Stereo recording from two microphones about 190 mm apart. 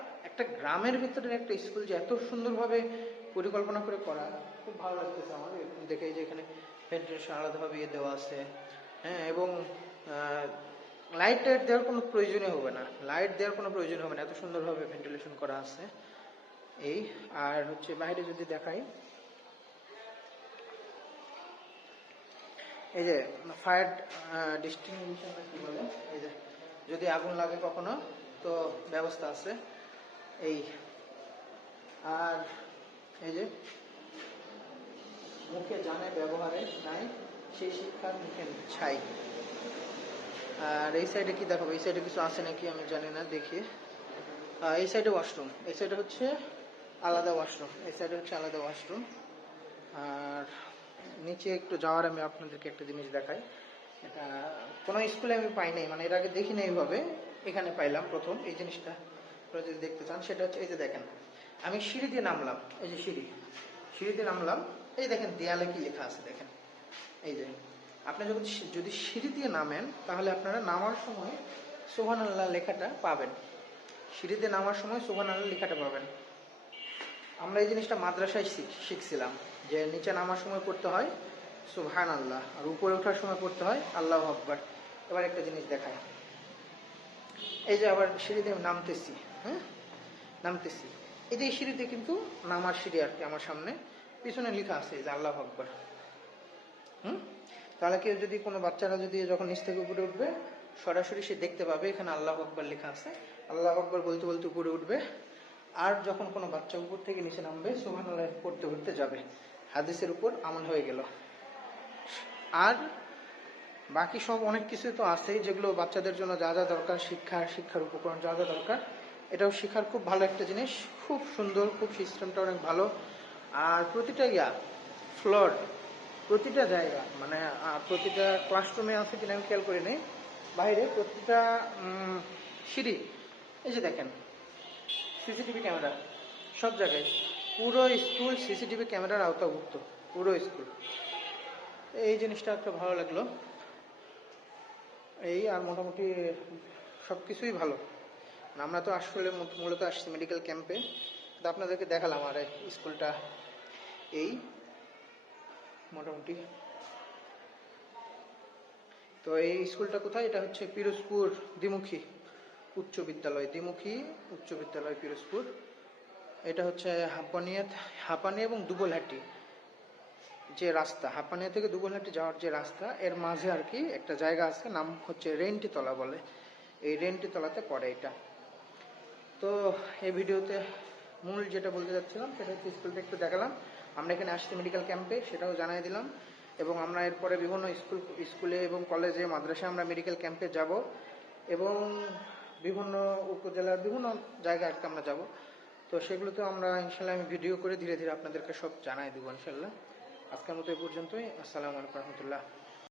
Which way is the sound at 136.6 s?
10° right (ahead or behind).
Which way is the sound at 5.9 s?
Centre (ahead or behind).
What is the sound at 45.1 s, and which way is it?
A man's voice, centre (ahead or behind).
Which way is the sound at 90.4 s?
Centre (ahead or behind).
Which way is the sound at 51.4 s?
5° right (ahead or behind).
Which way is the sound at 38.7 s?
Centre (ahead or behind).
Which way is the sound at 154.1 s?
Centre (ahead or behind).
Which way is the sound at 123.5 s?
10° left (ahead or behind).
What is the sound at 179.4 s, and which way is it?
A man's voice, 5° left (ahead or behind).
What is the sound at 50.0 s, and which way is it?
Speech, centre (ahead or behind).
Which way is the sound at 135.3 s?
10° right (ahead or behind).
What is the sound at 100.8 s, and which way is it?
A man's voice, centre (ahead or behind).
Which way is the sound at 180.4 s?
Centre (ahead or behind).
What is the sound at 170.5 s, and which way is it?
A man's voice, centre (ahead or behind).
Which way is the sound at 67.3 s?
Centre (ahead or behind).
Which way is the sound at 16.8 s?
5° left (ahead or behind).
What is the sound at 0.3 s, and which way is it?
A man's voice, centre (ahead or behind).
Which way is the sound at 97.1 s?
Centre (ahead or behind).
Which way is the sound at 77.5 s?
Centre (ahead or behind).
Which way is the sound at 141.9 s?
Centre (ahead or behind).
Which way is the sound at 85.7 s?
5° left (ahead or behind).